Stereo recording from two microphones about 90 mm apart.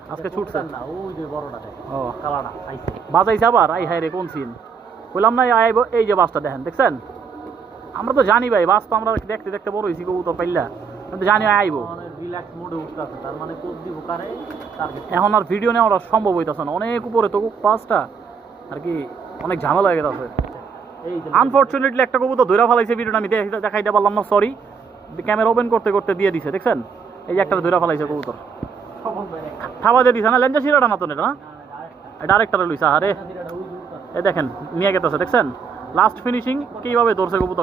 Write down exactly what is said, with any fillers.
আজকে ছুটছেন না, ওই যে বড়টা দেখেন, ও কালাটা আইছে বাজাইছে আবার। আই হায় রে, কোন সিন বললাম না আইব। এই যে বাসটা দেখেন, দেখছেন? আমরা তো জানি ভাই, বাস তো আমরা দেখতে দেখতে বড় হয়েছি কবুতর পাইলা, কিন্তু জানি আইব। রিল্যাক্স মোডে উঠতেছে, তার মানে কোপ দিব কারে টার্গেট। এখন আর ভিডিও নেওয়া সম্ভব হইতাছে না, অনেক উপরে তো পাঁচটা আর কি, অনেক ঝামেলা হয়ে গেছে। আনফরচুনেটলি একটা কবুতর ধরে ফেলাইছে, ভিডিওটা আমি দেখাইতে পারলাম না, সরি। ক্যামেরা ওপেন করতে করতে দিয়ে দিছে, দেখছেন? এই যে একটা ধরে ফেলাইছে কবুতর, খাওয়া দিয়ে দিছে না, লেঞ্জা শিরাটা না তো এটা, না এটা আরেকটা লইছে। আরে এ দেখেন নিয়ে গেতেছে, দেখছেন? লাস্ট ফিনিশিং কিভাবে ধরছে কবুতর।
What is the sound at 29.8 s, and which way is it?
A man's voice, 25° left (ahead or behind).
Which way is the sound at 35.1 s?
15° left (ahead or behind).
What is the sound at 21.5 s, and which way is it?
A man's voice, 10° left (ahead or behind).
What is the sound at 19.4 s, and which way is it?
A man's voice, 20° left (ahead or behind).